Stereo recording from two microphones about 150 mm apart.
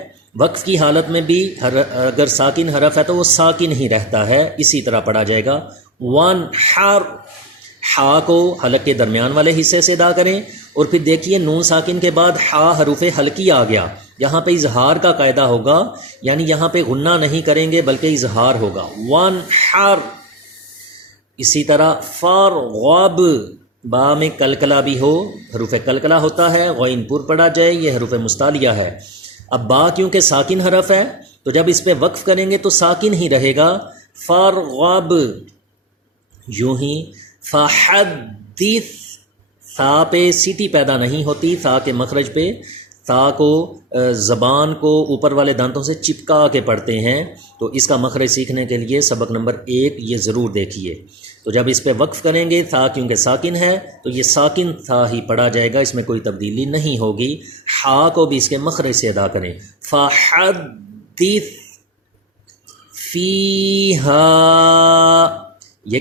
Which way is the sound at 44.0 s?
40° right (ahead or behind).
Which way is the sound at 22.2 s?
40° right (ahead or behind).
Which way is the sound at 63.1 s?
40° right (ahead or behind).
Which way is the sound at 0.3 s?
40° right (ahead or behind).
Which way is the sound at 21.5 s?
40° right (ahead or behind).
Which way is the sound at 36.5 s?
40° right (ahead or behind).